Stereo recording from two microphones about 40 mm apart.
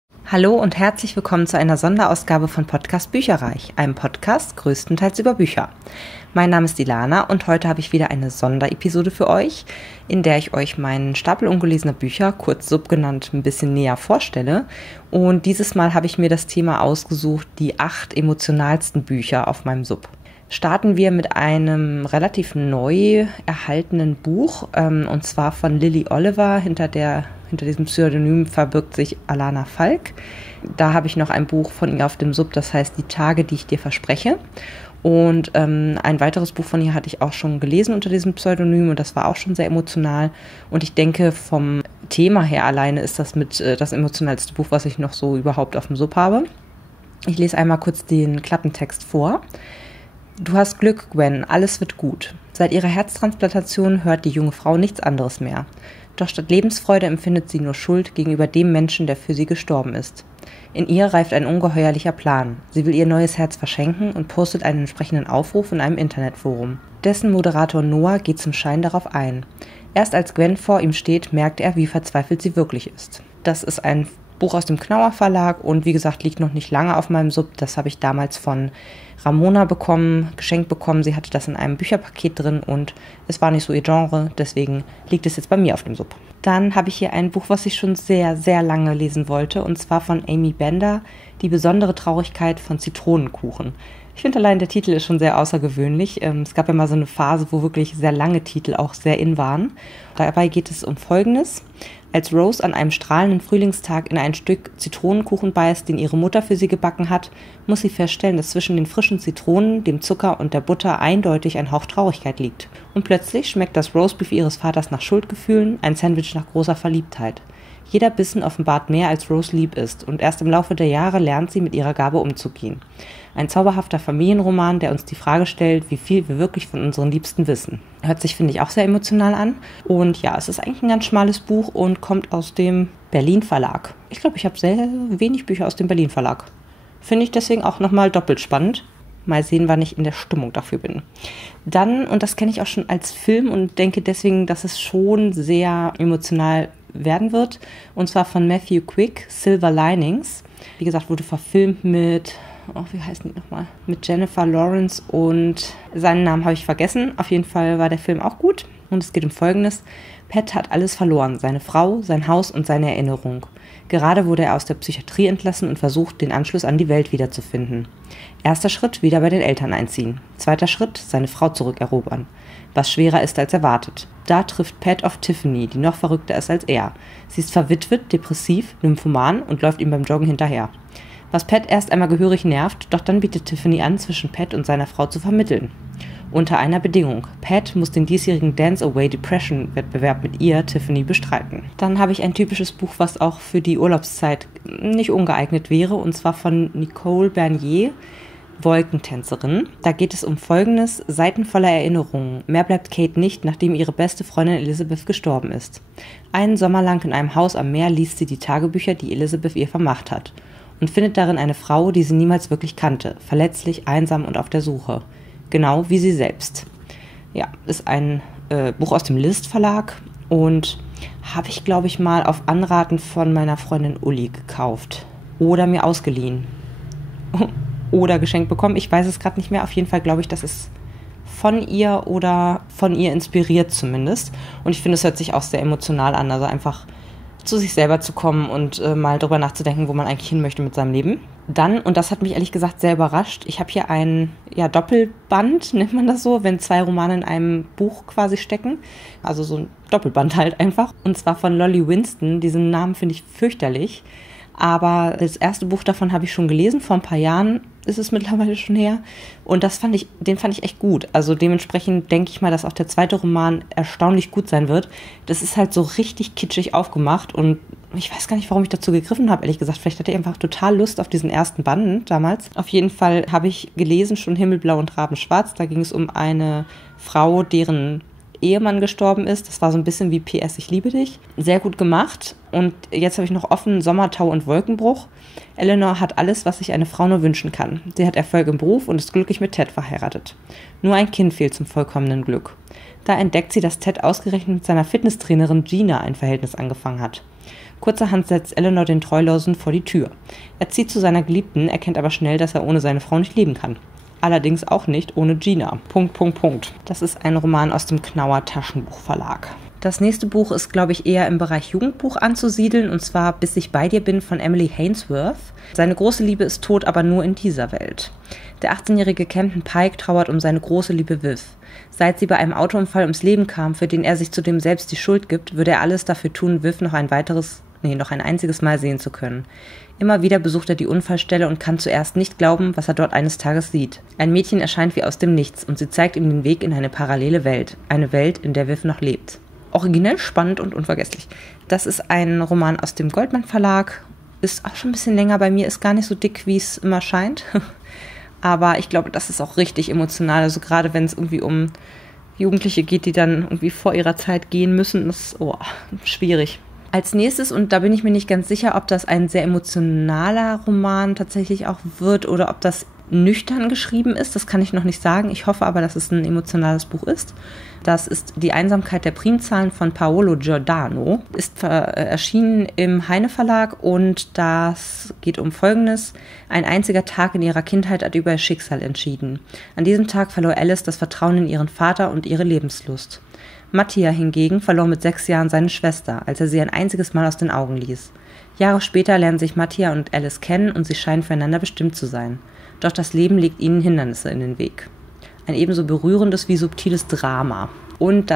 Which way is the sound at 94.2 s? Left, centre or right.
Centre.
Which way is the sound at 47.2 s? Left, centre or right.
Centre.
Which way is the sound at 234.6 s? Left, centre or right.
Centre.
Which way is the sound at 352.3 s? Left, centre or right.
Centre.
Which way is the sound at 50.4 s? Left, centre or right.
Centre.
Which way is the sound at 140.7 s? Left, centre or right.
Centre.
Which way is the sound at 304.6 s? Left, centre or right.
Centre.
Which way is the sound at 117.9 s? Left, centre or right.
Centre.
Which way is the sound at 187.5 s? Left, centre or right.
Centre.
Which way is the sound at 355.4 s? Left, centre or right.
Centre.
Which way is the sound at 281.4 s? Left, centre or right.
Centre.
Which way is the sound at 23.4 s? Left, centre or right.
Centre.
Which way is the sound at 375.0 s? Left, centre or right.
Centre.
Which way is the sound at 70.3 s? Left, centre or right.
Centre.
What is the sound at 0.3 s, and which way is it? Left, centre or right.
Speech, centre.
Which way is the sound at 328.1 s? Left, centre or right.
Centre.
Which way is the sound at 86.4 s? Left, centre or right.
Centre.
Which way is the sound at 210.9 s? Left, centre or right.
Centre.